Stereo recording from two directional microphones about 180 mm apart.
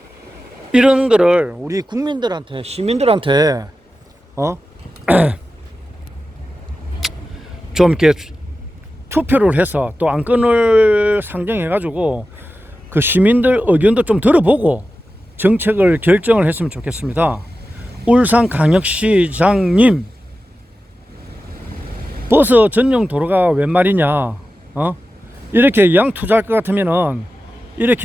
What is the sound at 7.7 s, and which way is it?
Speech, 5° right (ahead or behind).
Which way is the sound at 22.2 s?
10° right (ahead or behind).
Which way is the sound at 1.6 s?
20° right (ahead or behind).